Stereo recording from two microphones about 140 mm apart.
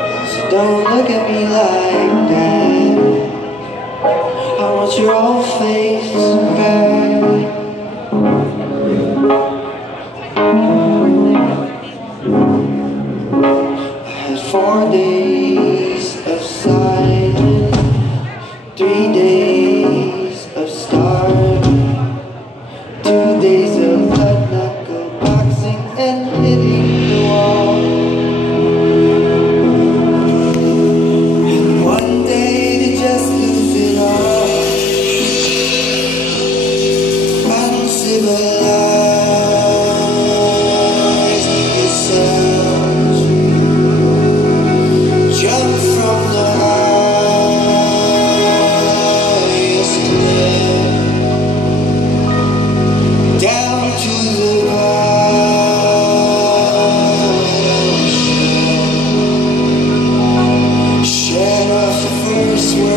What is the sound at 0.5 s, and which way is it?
Music, 45° left (ahead or behind).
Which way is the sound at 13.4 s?
45° left (ahead or behind).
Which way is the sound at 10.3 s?
50° left (ahead or behind).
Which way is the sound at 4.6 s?
50° left (ahead or behind).